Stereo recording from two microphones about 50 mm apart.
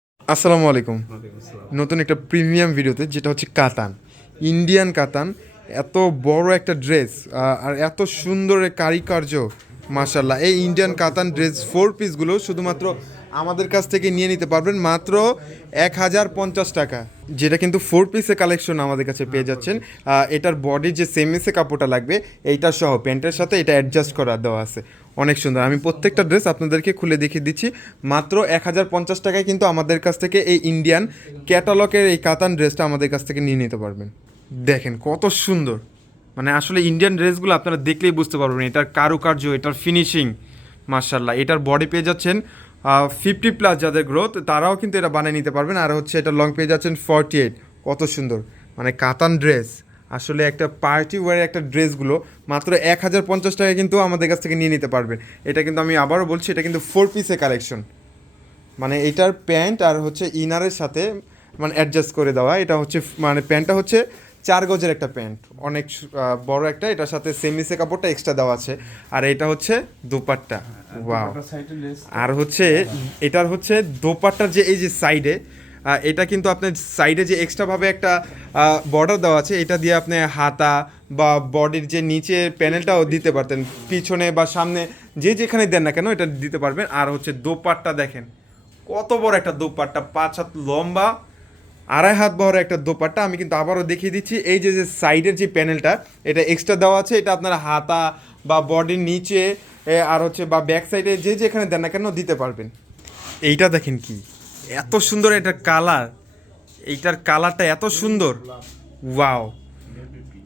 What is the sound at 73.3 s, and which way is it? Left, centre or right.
A man's voice, right.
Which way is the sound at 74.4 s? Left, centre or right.
Right.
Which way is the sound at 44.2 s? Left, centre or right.
Right.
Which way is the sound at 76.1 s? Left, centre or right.
Centre.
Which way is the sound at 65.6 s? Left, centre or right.
Right.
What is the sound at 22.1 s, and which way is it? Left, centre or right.
Speech, right.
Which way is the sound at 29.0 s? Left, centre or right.
Right.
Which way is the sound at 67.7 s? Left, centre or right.
Right.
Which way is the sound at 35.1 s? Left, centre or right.
Right.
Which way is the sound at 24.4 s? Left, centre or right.
Right.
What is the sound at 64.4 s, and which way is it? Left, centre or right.
Speech, right.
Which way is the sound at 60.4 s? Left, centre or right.
Right.